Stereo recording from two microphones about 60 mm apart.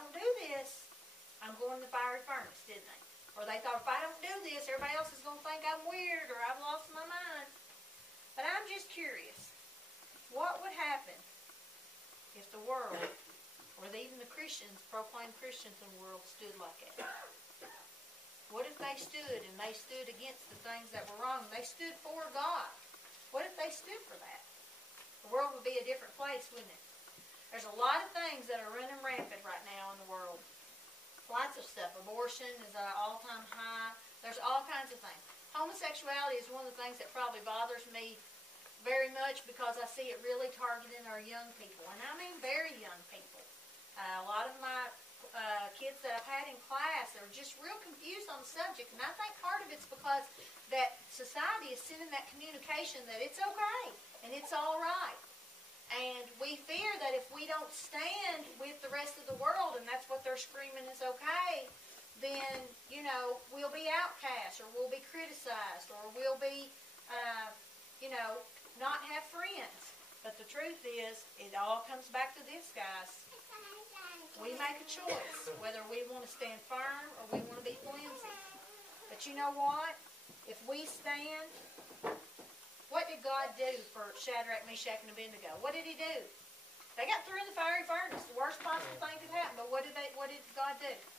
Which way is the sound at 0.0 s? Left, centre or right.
Centre.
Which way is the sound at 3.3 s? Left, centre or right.
Centre.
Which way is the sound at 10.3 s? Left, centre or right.
Centre.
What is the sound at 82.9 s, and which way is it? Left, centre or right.
A woman's voice, centre.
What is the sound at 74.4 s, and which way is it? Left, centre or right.
A woman's voice, centre.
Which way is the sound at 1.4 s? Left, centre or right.
Centre.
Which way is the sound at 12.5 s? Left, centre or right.
Centre.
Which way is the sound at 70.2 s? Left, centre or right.
Centre.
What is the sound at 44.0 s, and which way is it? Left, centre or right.
Speech, centre.